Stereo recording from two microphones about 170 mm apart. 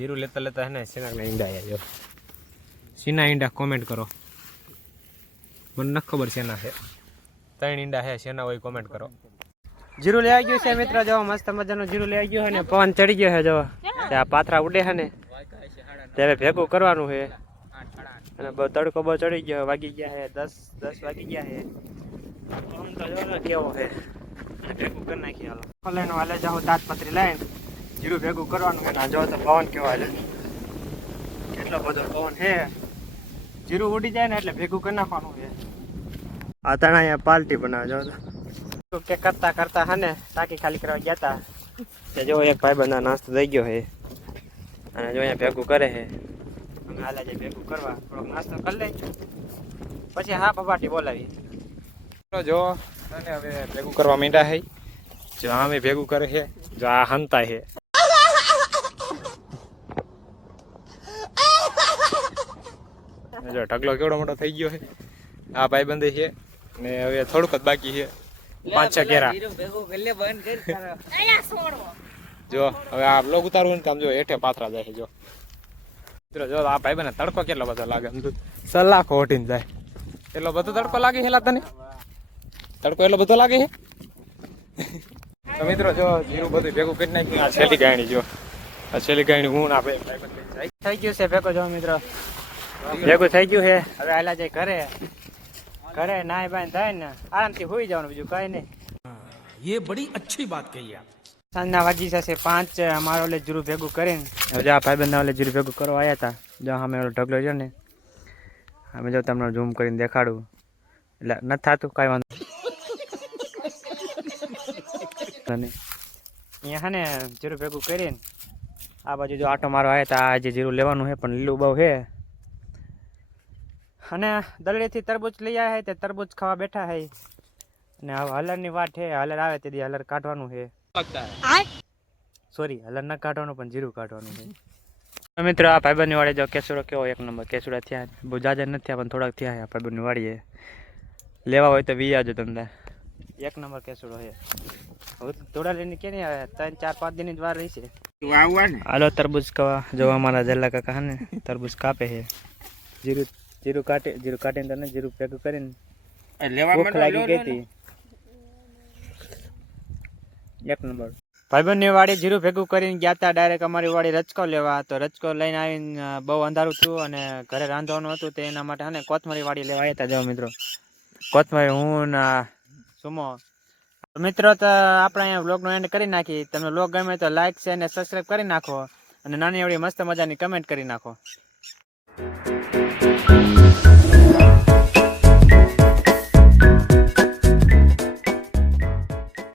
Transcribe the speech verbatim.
हीरू लेता लेता है ना सेना ईंडा आया जो सीना ईंडा कॉमेंट करो मन न खबर सेना है तीन ईंडा है सेना वही कॉमेंट करो। जीरू ले आई गयो छे मित्र जो मस्त मजानो जीरू ले आई गयो है ने पवन चढ़ी गयो है जो आ पाथरा उडे है ने तेरे भेगो करवानुं है અને તડકો બહુ ચડી ગયો વાગી ગયા है दस दस વાગી ગયા है हम तो जो ना केवो है भेगो कर नाखी हालो फलेनो वाले जाओ ताजपत्री लाइन जीरू भेगो करवानुं है ना जो तो पवन केવો हाले કેટલો બધો પवन है जीरू उड़ी जाए ने એટલે भेगो कर नाखवानुं है आ तणा या पार्टी बनाव जो तो के करता करता है ने टाकी खाली करवा गया था ते जो एक भाई बंदा नास्तो दई गयो है અને જો અહીંયા ભેગું કરે છે અમે હાલે જે ભેગું કરવા થોડોક નાસ્તો કરી લઈ પછી હા પપાટી બોલાવી જો અને હવે ભેગું કરવા માંડ્યા છે જો આમે ભેગું કરે છે જો આ હંતા છે જો ઢગલો કેવડો મોટો થઈ ગયો છે આ ભાઈ બંધ છે ને હવે થોડુંક જ બાકી છે પાંચ છ કેરા जो હવે આ બ્લોગ ઉતારવાનું કામ જો હેઠે પાથરા જાય છે જો મિત્રો જો આ ભાઈ બને તડકો કેટલો બધો લાગે એમ તો સલાખો ઓટીને જાય એટલો બધો તડકો લાગે હેલા તને તડકો એટલો બધો લાગે છે તો મિત્રો જો જીરું બધું ભેગું કરી નાખ્યું આ છેલ્લી ગાયણી જો આ છેલ્લી ગાયણી હું ના ભાઈ ભાઈ બંધ જાય થઈ ગયું છે ભેગો જો મિત્રો ભેગું થઈ ગયું છે હવે આલા જાય ઘરે ઘરે નાય બાય થાય ને આરામથી હોઈ જવાનું બીજું કઈ નહીં ये बड़ी अच्छी बात कही आप સાંજના વાગી જશે પાંચ અમારો ઓલે જીરું ભેગું કરીને હવે આ ભાઈબંધના ઓલે જીરું ભેગું કરવા આવ્યા હતા જો અમે ઓલો ઢગલો છે ને અમે જો તમને ઝૂમ કરીને દેખાડું એટલે નથી થતું કાંઈ વાંધો અહીંયા હા ને જીરું ભેગું કરીને આ બાજુ જો આટો મારો આવ્યા હતા આજે જીરું લેવાનું છે પણ લીલું બહુ છે અને દલડેથી તરબૂચ લઈ આવ્યા છે તે તરબૂચ ખાવા બેઠા છે અને હવે હલરની વાત છે હલર આવે તેથી હલર કાઢવાનું છે સોરી હલર ના કાઢવાનું પણ જીરું કાઢવાનું છે મિત્રો આ ભાઈબંધની વાડી જો કેસુડો કેવો એક નંબર કેસુડા થયા બહુ જાજા નથી થયા પણ થોડાક થયા છે આ ભાઈબંધની વાડીએ લેવા હોય તો વી આવજો તમને એક નંબર કેસુડો છે હવે થોડા લઈને કે નહીં આવે ત્રણ ચાર પાંચ દિનની જ વાર રહી છે હાલો તરબૂચ ખાવા જો અમારા જલ્લા કાકા ને તરબૂચ કાપે છે જીરું જીરું કાઢે જીરું કાઢીને તને જીરું ભેગું કરીને ભૂખ લાગી ગઈ હતી એક નંબર ભાઈબંધની વાડી જીરું ભેગું કરીને ગયા હતા ડાયરેક્ટ અમારી વાડી રચકો લેવા તો રચકો લઈને આવીને બહુ અંધારું થયું અને ઘરે રાંધવાનું હતું તો એના માટે હા કોથમરી વાડી લેવા આવ્યા હતા જો મિત્રો કોથમરી હું સુમો મિત્રો તો આપણે અહીંયા વ્લોગનો એન્ડ કરી નાખી તમને વ્લોગ ગમે તો લાઈક શેર અને સબસ્ક્રાઈબ કરી નાખો અને નાની એવડી મસ્ત મજાની કમેન્ટ કરી નાખો।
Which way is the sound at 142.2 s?
Centre (ahead or behind).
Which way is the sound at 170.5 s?
55° right (ahead or behind).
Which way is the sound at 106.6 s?
5° left (ahead or behind).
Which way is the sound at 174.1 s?
10° right (ahead or behind).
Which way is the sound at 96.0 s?
5° right (ahead or behind).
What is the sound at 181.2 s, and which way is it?
Speech, 40° right (ahead or behind).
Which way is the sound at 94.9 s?
55° left (ahead or behind).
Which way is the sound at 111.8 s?
10° left (ahead or behind).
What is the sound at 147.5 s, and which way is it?
Speech, 25° right (ahead or behind).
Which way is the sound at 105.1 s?
15° left (ahead or behind).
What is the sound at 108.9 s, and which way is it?
Speech, 5° left (ahead or behind).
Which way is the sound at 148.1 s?
70° left (ahead or behind).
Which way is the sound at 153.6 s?
15° right (ahead or behind).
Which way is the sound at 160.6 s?
10° right (ahead or behind).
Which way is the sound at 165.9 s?
5° left (ahead or behind).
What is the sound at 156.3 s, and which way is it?
Speech, 75° right (ahead or behind).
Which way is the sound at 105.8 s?
30° left (ahead or behind).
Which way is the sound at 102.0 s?
20° right (ahead or behind).